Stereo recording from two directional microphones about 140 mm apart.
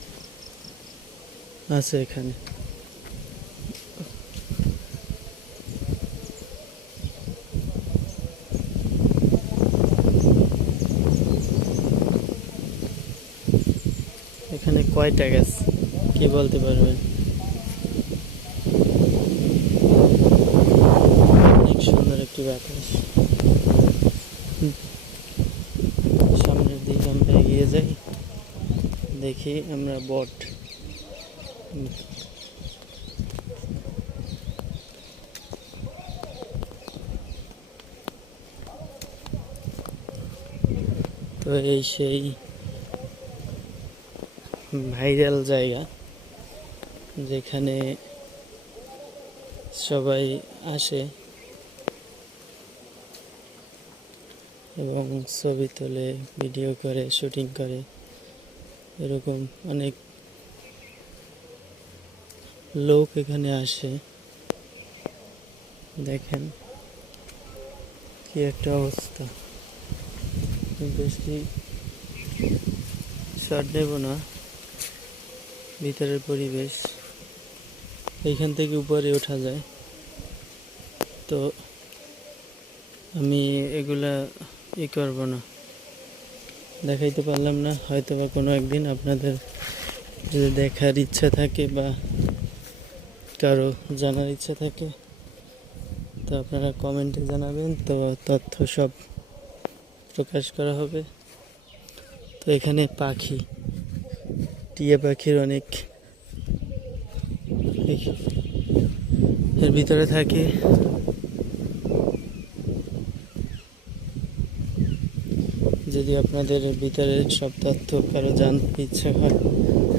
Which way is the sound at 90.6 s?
70° right (ahead or behind).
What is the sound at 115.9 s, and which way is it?
Speech, 40° right (ahead or behind).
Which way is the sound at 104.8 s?
90° right.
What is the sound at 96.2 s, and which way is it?
Speech, 40° right (ahead or behind).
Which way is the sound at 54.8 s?
60° right (ahead or behind).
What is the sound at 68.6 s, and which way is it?
Speech, 75° right (ahead or behind).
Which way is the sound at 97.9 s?
60° right (ahead or behind).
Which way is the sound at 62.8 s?
50° right (ahead or behind).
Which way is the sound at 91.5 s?
50° right (ahead or behind).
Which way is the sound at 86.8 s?
55° right (ahead or behind).